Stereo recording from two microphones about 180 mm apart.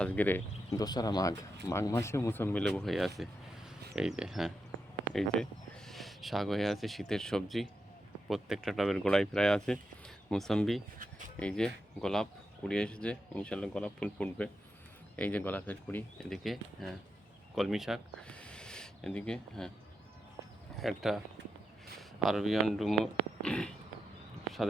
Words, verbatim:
আজকের দোসরা মাঘ মাঘ মাসে মুসম্বি লেবু হয়ে আছে, এই যে হ্যাঁ এই যে শাক হয়ে আছে, শীতের সবজি প্রত্যেকটা টবের গোড়ায় প্রায় আছে মুসম্বি। এই যে গোলাপ কুড়ি এসেছে, ইনশাল্লাহ গোলাপ ফুল ফুটবে। এই যে গোলাপের কুড়ি, এদিকে হ্যাঁ কলমি শাক, এদিকে হ্যাঁ একটা আরবিয়ান ডুমো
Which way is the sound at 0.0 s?
10° left (ahead or behind).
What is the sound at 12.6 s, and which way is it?
Speech, 5° left (ahead or behind).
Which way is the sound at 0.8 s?
20° left (ahead or behind).